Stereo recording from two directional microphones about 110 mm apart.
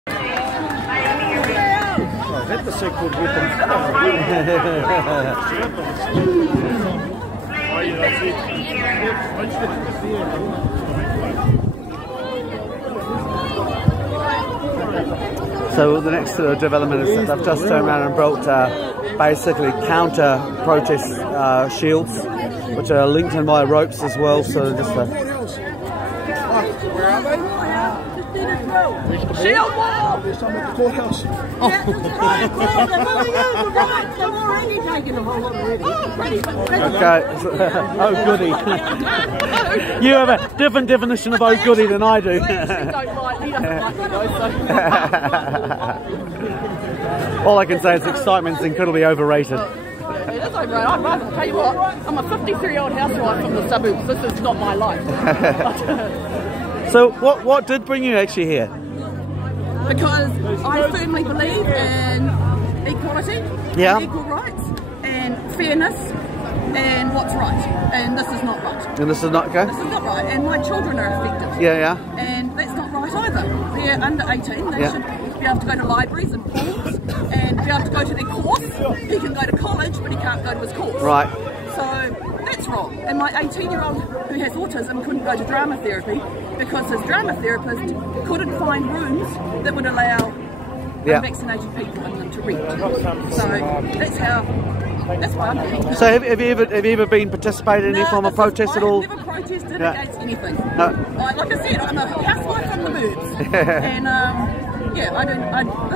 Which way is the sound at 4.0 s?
15° left (ahead or behind).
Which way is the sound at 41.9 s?
15° left (ahead or behind).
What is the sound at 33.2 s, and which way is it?
Speech, 30° left (ahead or behind).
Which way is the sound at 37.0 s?
15° left (ahead or behind).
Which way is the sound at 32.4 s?
60° left (ahead or behind).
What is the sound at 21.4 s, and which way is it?
Speech, 20° left (ahead or behind).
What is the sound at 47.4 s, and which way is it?
Speech, 15° left (ahead or behind).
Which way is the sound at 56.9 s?
15° left (ahead or behind).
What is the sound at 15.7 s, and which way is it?
A man's voice, 15° left (ahead or behind).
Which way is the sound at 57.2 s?
Centre (ahead or behind).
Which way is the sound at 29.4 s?
10° left (ahead or behind).